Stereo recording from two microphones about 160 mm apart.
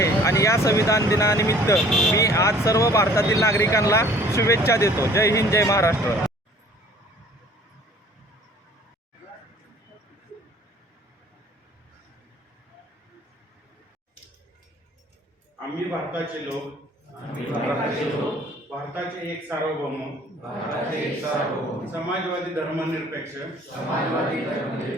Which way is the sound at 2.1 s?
20° left (ahead or behind).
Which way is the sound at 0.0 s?
20° left (ahead or behind).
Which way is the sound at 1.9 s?
Centre (ahead or behind).